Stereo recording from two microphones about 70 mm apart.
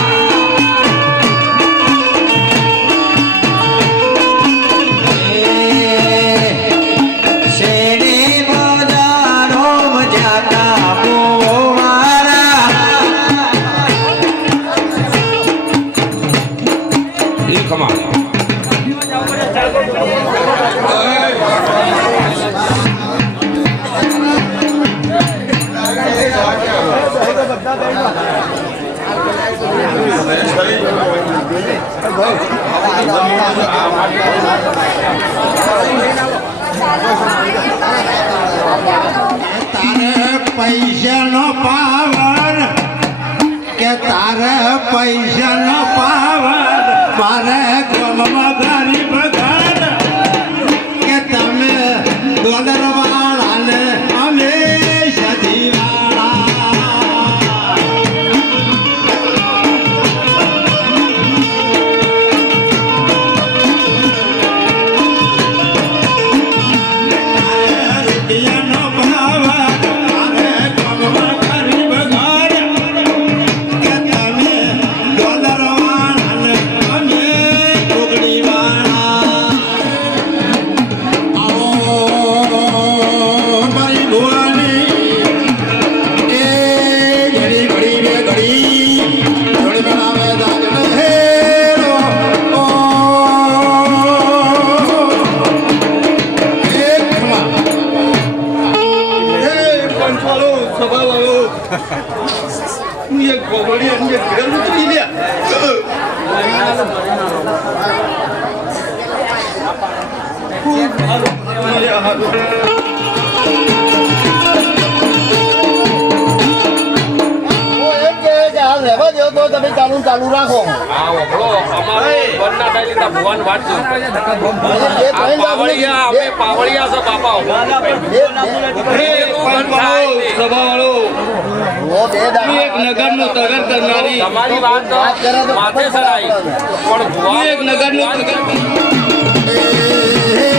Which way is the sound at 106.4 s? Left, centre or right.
Left.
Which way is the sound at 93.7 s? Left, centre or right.
Right.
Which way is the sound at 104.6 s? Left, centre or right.
Right.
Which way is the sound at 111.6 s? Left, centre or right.
Right.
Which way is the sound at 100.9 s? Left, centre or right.
Right.